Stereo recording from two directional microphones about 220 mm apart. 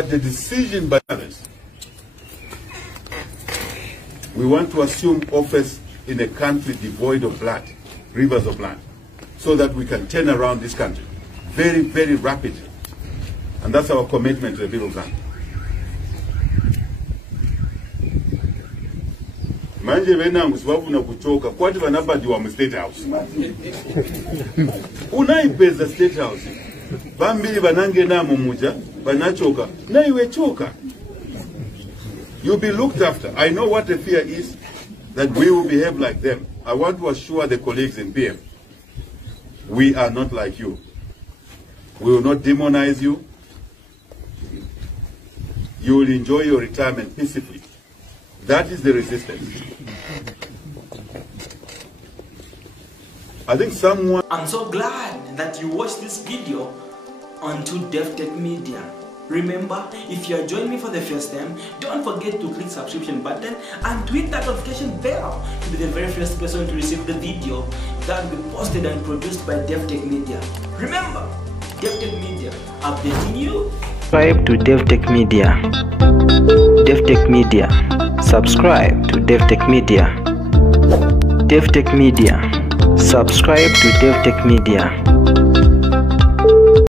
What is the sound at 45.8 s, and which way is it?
Speech, centre (ahead or behind).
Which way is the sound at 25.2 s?
Centre (ahead or behind).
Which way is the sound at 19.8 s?
Centre (ahead or behind).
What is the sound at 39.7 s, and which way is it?
A man's voice, centre (ahead or behind).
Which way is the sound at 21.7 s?
Centre (ahead or behind).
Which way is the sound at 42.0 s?
5° right (ahead or behind).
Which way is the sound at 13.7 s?
Centre (ahead or behind).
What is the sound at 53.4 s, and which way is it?
Speech, centre (ahead or behind).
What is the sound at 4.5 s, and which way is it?
A man's voice, centre (ahead or behind).